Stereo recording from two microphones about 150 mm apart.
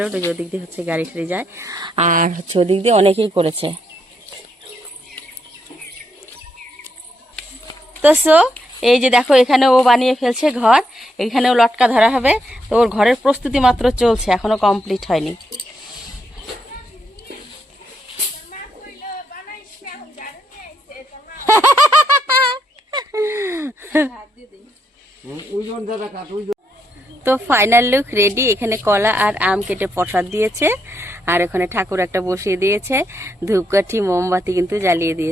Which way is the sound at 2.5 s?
40° right (ahead or behind).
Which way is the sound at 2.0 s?
60° right (ahead or behind).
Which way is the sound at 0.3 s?
10° right (ahead or behind).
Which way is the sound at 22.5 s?
30° right (ahead or behind).